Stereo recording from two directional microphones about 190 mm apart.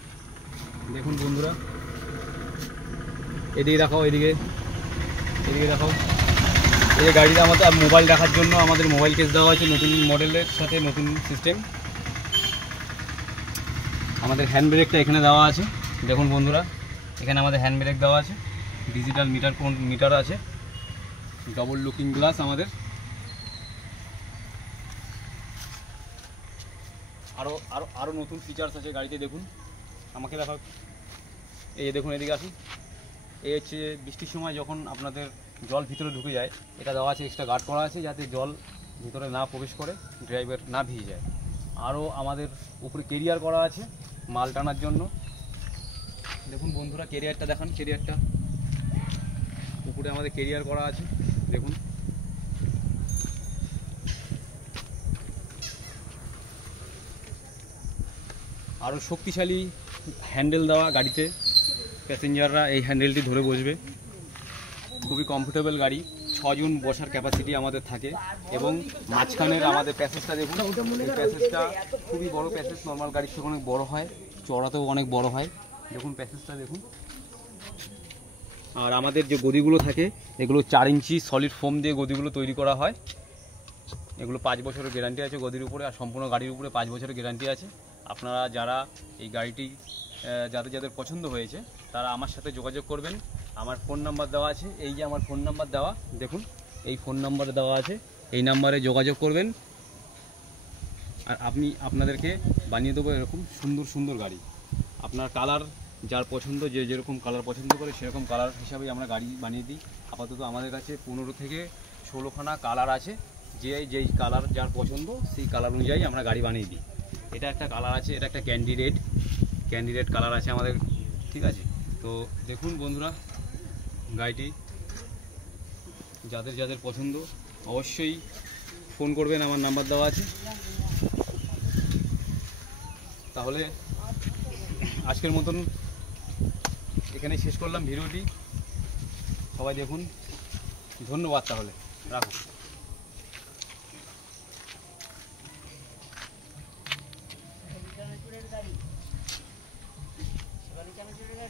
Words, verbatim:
দেখুন বন্ধুরা, এদিকে দেখাও, এদিকে এদিকে দেখাও। এই যে গাড়িতে আমাদের মোবাইল রাখার জন্য আমাদের মোবাইল কেস দেওয়া হয়েছে নতুন মডেলের সাথে, নতুন সিস্টেম। আমাদের হ্যান্ড ব্রেকটা এখানে দেওয়া আছে। দেখুন বন্ধুরা, এখানে আমাদের হ্যান্ড ব্রেক দেওয়া আছে, ডিজিটাল মিটার কোন মিটার আছে, ডবল লুকিং গ্লাস আমাদের। আরও আরও আরও নতুন ফিচার্স আছে গাড়িতে। দেখুন, আমাকে দেখা, এই দেখুন, এদিকে আসুন। এই হচ্ছে বৃষ্টির সময় যখন আপনাদের জল ভিতরে ঢুকে যায়, এটা দেওয়া আছে, এক্সট্রা গার্ড করা আছে যাতে জল ভিতরে না প্রবেশ করে, ড্রাইভার না ভিজে যায়। আরও আমাদের উপরে কেরিয়ার করা আছে মাল টানার জন্য। দেখুন বন্ধুরা, কেরিয়ারটা দেখান, কেরিয়ারটা উপরে আমাদের কেরিয়ার করা আছে। দেখুন, আরও শক্তিশালী হ্যান্ডেল দেওয়া গাড়িতে, প্যাসেঞ্জাররা এই হ্যান্ডেলটি ধরে বসবে। খুবই কমফোর্টেবল গাড়ি, ছজন বসার ক্যাপাসিটি আমাদের থাকে। এবং মাঝখানের আমাদের প্যাসেজটা দেখুন, এই প্যাসেজটা খুবই বড় প্যাসেজ, নর্মাল গাড়ির থেকে অনেক বড় হয়, চড়াতেও অনেক বড় হয়। দেখুন প্যাসেজটা দেখুন। আর আমাদের যে গদিগুলো থাকে এগুলো চার ইঞ্চি সলিড ফোম দিয়ে গদিগুলো তৈরি করা হয়। এগুলো পাঁচ বছরের গ্যারান্টি আছে গদির উপরে, আর সম্পূর্ণ গাড়ির উপরে পাঁচ বছরের গ্যারান্টি আছে। আপনারা যারা এই গাড়িটি যাদের যাদের পছন্দ হয়েছে তারা আমার সাথে যোগাযোগ করবেন। আমার ফোন নাম্বার দেওয়া আছে, এই যে আমার ফোন নাম্বার দেওয়া, দেখুন এই ফোন নাম্বারে দেওয়া আছে, এই নাম্বারে যোগাযোগ করবেন। আর আপনি আপনাদেরকে বানিয়ে দেবো এরকম সুন্দর সুন্দর গাড়ি। আপনার কালার যার পছন্দ, যে যেরকম কালার পছন্দ করে সেরকম কালার হিসাবেই আমরা গাড়ি বানিয়ে দিই। আপাতত আমাদের কাছে পনেরো থেকে ষোলোখানা কালার আছে, যে যেই কালার যার পছন্দ সেই কালার অনুযায়ী আমরা গাড়ি বানিয়ে দিই। এটা একটা কালার আছে, এটা একটা candy red, candy red colour আছে আমাদের, ঠিক আছে। তো দেখুন বন্ধুরা, গাড়িটি যাদের যাদের পছন্দ অবশ্যই ফোন করবেন, আমার নাম্বার দেওয়া আছে। তাহলে আজকের মতন এখানে শেষ করলাম ভিডিওটি। সবাই দেখুন, ধন্যবাদ। তাহলে রাখো।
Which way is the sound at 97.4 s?
40° right (ahead or behind).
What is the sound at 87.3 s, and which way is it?
Speech, 15° right (ahead or behind).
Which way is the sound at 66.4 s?
40° left (ahead or behind).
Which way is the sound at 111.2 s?
5° right (ahead or behind).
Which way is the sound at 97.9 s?
65° right (ahead or behind).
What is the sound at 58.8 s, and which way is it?
A man's voice, 25° left (ahead or behind).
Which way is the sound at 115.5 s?
60° right (ahead or behind).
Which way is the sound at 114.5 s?
35° right (ahead or behind).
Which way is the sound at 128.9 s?
45° left (ahead or behind).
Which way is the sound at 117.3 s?
10° left (ahead or behind).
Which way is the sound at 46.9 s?
45° left (ahead or behind).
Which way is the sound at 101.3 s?
65° right (ahead or behind).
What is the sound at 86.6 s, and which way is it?
Speech, centre (ahead or behind).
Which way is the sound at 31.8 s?
5° left (ahead or behind).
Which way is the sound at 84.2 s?
5° right (ahead or behind).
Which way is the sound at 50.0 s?
60° left (ahead or behind).